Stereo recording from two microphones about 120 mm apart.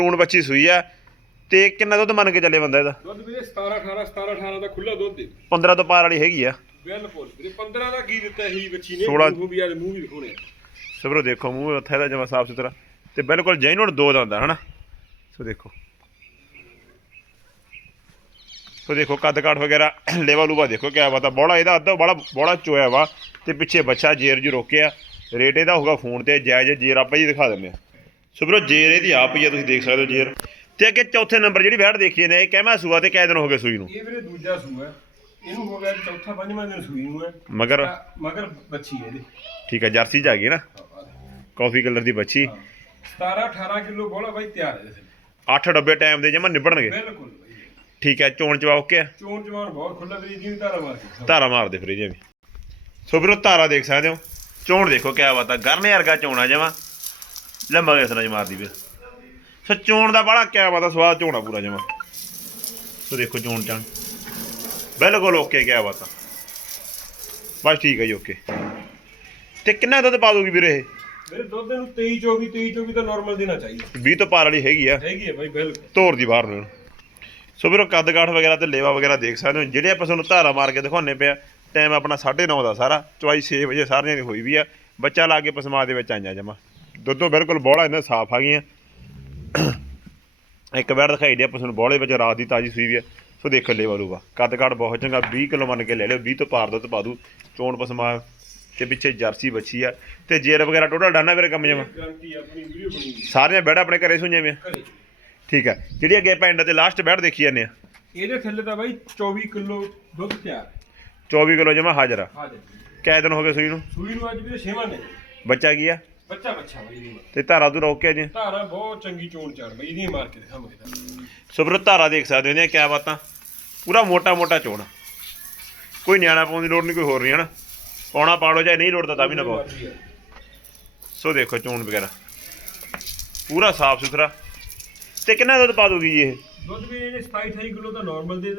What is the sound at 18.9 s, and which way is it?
Speech, 5° left (ahead or behind).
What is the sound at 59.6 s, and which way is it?
Speech, 10° left (ahead or behind).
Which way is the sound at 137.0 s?
40° left (ahead or behind).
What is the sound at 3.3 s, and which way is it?
A man's voice, 40° left (ahead or behind).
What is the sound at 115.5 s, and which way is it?
A man's voice, 20° left (ahead or behind).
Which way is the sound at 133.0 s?
35° left (ahead or behind).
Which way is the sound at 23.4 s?
10° left (ahead or behind).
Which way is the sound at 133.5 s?
10° left (ahead or behind).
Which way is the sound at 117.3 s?
20° left (ahead or behind).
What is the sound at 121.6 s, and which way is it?
Speech, 5° left (ahead or behind).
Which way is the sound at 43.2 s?
30° left (ahead or behind).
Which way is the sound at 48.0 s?
10° left (ahead or behind).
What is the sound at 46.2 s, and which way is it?
Speech, 10° left (ahead or behind).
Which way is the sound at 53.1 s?
Centre (ahead or behind).